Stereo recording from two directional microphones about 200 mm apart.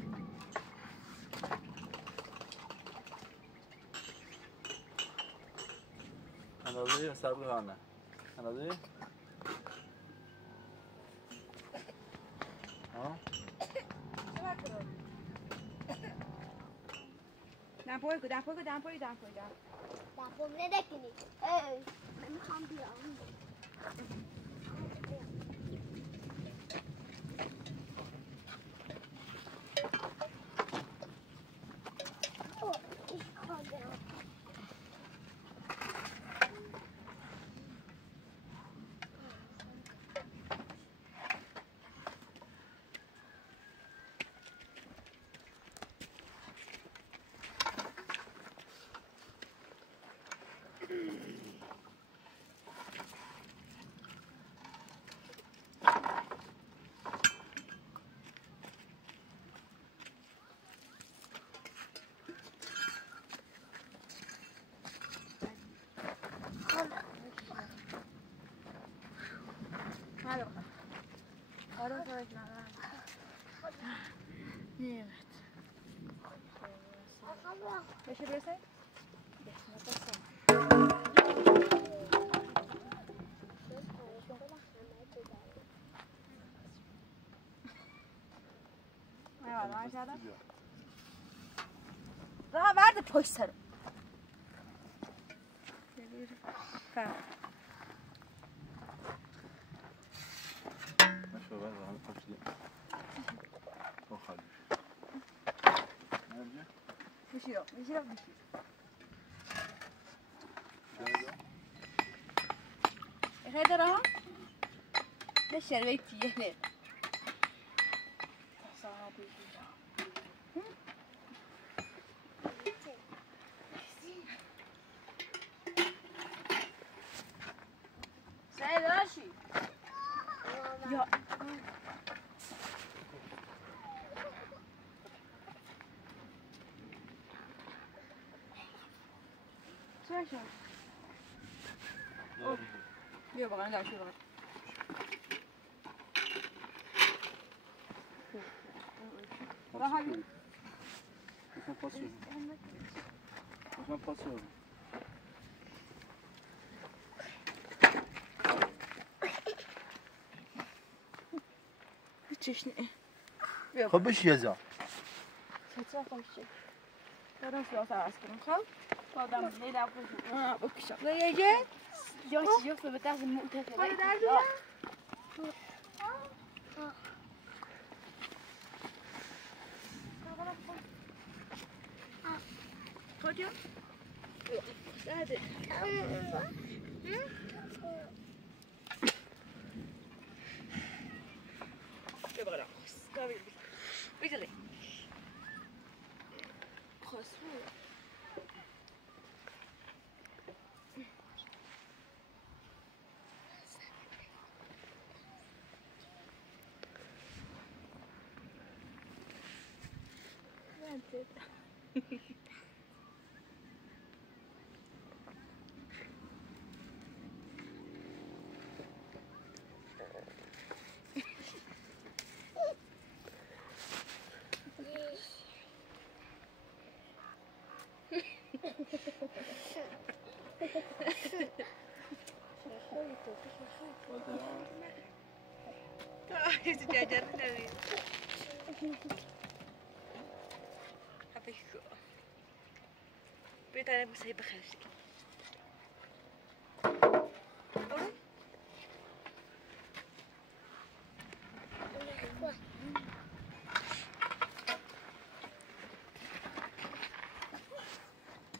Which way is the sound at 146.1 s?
35° left (ahead or behind).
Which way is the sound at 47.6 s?
10° right (ahead or behind).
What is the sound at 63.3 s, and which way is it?
Walk, 25° right (ahead or behind).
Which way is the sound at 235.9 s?
35° left (ahead or behind).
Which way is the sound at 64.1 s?
50° right (ahead or behind).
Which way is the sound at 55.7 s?
Centre (ahead or behind).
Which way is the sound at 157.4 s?
55° right (ahead or behind).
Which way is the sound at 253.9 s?
15° left (ahead or behind).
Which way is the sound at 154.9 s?
10° right (ahead or behind).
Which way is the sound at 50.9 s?
45° right (ahead or behind).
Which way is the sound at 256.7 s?
40° left (ahead or behind).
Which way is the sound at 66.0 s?
10° left (ahead or behind).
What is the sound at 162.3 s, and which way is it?
Speech, 30° left (ahead or behind).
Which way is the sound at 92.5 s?
5° left (ahead or behind).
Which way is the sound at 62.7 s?
50° right (ahead or behind).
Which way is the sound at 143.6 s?
20° left (ahead or behind).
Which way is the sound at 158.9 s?
5° right (ahead or behind).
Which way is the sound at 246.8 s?
15° left (ahead or behind).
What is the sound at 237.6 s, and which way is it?
Speech, 20° left (ahead or behind).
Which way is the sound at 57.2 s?
40° right (ahead or behind).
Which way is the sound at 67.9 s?
10° left (ahead or behind).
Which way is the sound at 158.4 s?
25° right (ahead or behind).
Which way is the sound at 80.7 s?
30° right (ahead or behind).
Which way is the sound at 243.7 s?
40° left (ahead or behind).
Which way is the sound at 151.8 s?
5° left (ahead or behind).